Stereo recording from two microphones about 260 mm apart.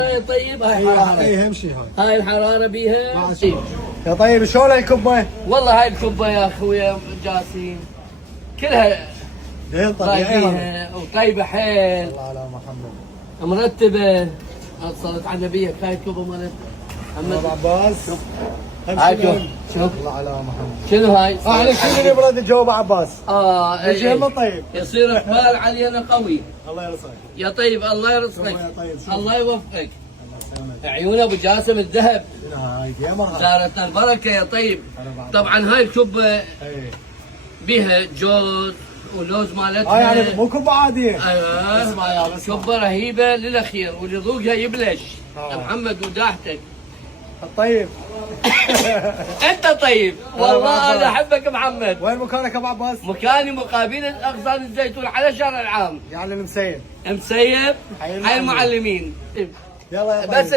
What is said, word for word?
طيب هاي هاي اهم شيء. هاي هاي الحراره بيها. يا طيب شلون الكبه؟ والله هاي الكبه يا اخويا جاسين كلها طيبه وطيبه حيل. الله على محمد. مرتبه. صلت على نبيك. هاي الكبه مالت محمد عباس. شوف هاي شوف. الله على محمد. شنو هاي؟ احلى شيء اللي برد تجاوب عباس. اه اي طيب. يصير اقبال علينا قوي. الله يرزقك. يا طيب الله يرزقك. الله يوفقك. عيون ابو جاسم الذهب. زارتنا البركه يا طيب. طبعا هاي الكبه بيها جوز ولوز مالتها. اه يعني مو كبه عاديه. ايوه كبه رهيبه للاخير واللي يذوقها يبلش. آه. محمد وداحتك. طيب. انت طيب والله انا احبك محمد. وين مكانك ابو عباس؟ مكاني مقابل اغصان الزيتون على شارع العام. يعني المسيب. مسيب حي المعلمين. يلا يا طيب. بس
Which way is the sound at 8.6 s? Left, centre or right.
Centre.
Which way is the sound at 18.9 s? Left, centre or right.
Centre.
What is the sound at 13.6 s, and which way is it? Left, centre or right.
A man's voice, centre.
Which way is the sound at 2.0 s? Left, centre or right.
Right.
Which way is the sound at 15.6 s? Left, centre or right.
Centre.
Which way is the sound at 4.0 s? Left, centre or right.
Centre.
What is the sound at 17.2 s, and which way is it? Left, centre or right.
A man's voice, centre.